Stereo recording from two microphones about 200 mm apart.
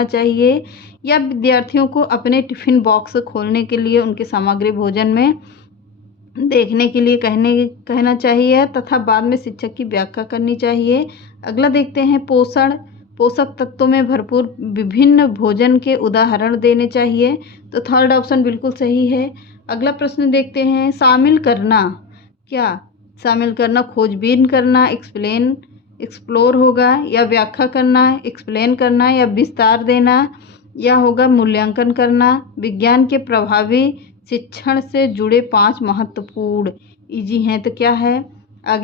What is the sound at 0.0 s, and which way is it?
A woman's voice, 50° left (ahead or behind).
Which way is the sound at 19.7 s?
55° left (ahead or behind).